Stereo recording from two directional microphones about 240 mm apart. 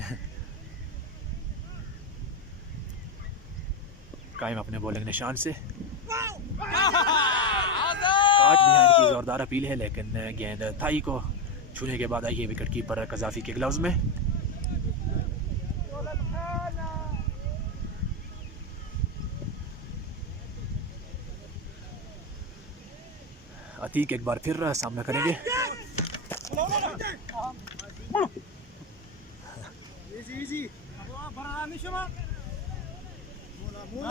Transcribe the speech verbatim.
कायम अपने बॉलिंग निशान से काट बिहाइंड की जोरदार अपील है, लेकिन गेंद थाई को छूने के बाद आई है विकेट कीपर कजाफी के ग्लव्स में। अतीक एक बार फिर सामना करेंगे।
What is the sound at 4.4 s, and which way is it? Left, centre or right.
Speech, centre.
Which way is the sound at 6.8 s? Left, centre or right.
Centre.